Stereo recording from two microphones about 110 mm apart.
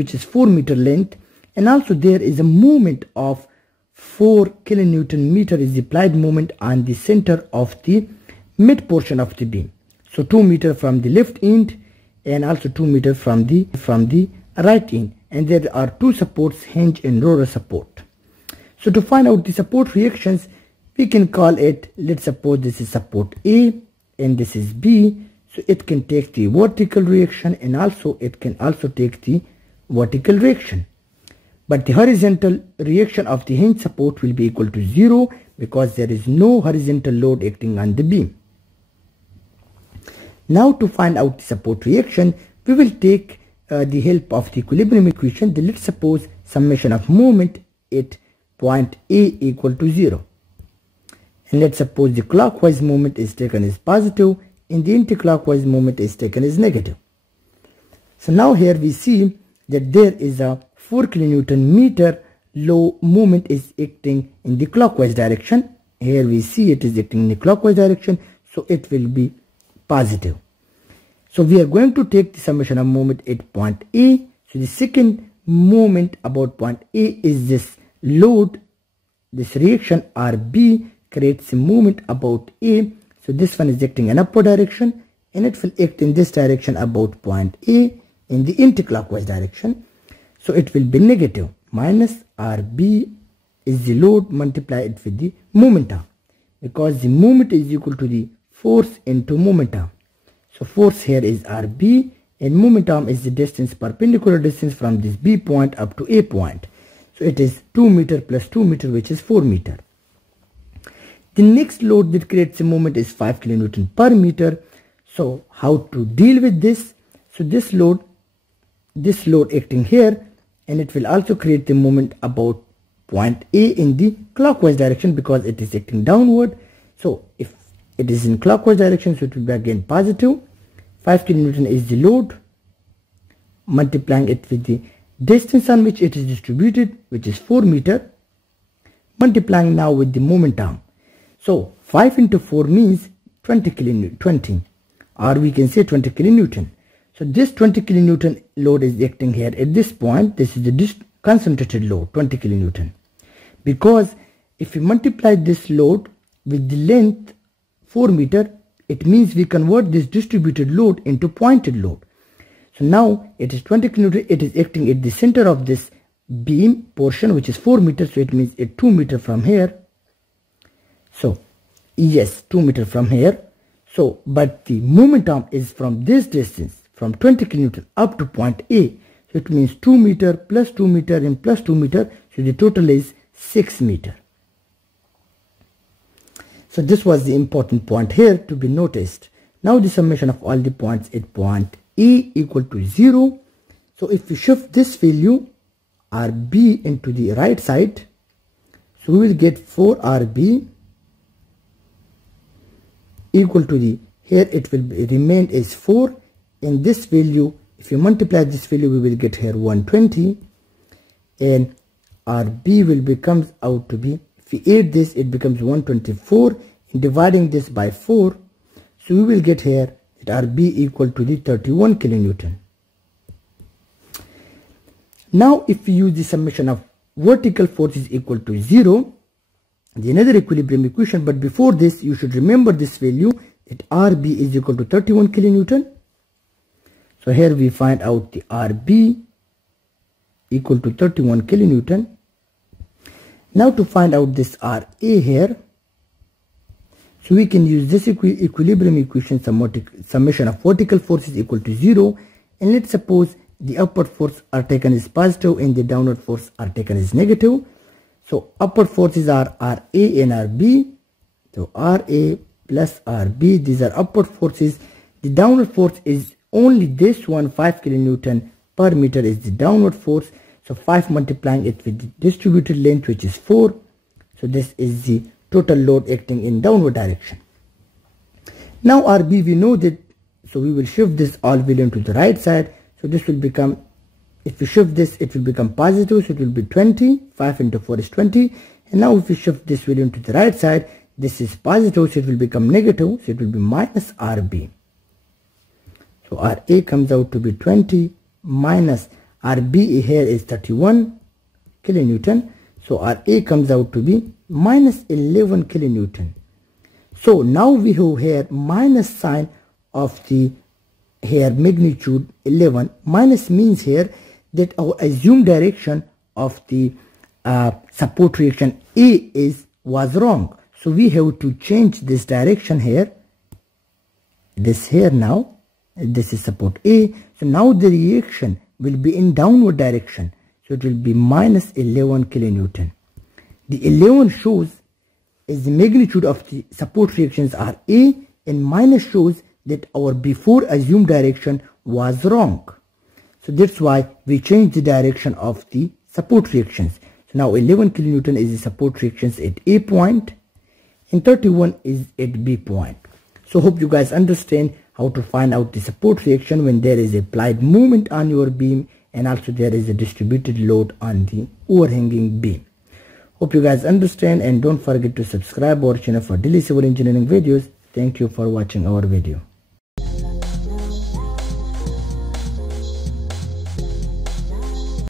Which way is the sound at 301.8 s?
25° left (ahead or behind).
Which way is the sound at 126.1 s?
5° left (ahead or behind).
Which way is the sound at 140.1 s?
5° left (ahead or behind).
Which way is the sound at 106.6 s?
25° left (ahead or behind).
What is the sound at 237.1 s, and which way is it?
Speech, 15° left (ahead or behind).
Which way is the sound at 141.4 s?
15° left (ahead or behind).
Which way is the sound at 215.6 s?
45° left (ahead or behind).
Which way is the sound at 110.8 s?
20° left (ahead or behind).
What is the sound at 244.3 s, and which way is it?
Speech, 25° left (ahead or behind).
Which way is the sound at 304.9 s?
30° left (ahead or behind).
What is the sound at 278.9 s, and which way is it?
Speech, 25° left (ahead or behind).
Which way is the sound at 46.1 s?
20° left (ahead or behind).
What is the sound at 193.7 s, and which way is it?
Speech, 35° left (ahead or behind).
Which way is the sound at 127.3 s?
25° left (ahead or behind).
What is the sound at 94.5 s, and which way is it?
Speech, 25° left (ahead or behind).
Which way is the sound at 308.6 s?
45° left (ahead or behind).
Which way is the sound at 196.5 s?
30° left (ahead or behind).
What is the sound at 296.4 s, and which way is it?
Speech, 30° left (ahead or behind).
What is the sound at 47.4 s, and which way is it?
A man's voice, 20° left (ahead or behind).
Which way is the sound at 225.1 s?
20° left (ahead or behind).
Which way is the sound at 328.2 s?
20° left (ahead or behind).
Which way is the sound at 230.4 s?
15° left (ahead or behind).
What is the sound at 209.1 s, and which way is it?
Speech, 30° left (ahead or behind).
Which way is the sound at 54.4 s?
25° left (ahead or behind).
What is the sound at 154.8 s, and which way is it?
Speech, 5° left (ahead or behind).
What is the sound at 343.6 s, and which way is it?
Speech, 30° left (ahead or behind).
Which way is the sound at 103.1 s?
15° left (ahead or behind).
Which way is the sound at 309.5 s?
30° left (ahead or behind).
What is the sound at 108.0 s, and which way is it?
Speech, 20° left (ahead or behind).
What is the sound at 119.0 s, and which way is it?
Speech, 15° left (ahead or behind).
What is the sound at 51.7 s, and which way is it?
A man's voice, 15° left (ahead or behind).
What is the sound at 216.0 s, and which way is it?
Speech, 25° left (ahead or behind).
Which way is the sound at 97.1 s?
5° left (ahead or behind).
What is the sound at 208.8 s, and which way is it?
Speech, 50° left (ahead or behind).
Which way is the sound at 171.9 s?
20° left (ahead or behind).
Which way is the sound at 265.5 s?
10° left (ahead or behind).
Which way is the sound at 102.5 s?
5° left (ahead or behind).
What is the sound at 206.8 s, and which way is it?
Speech, 30° left (ahead or behind).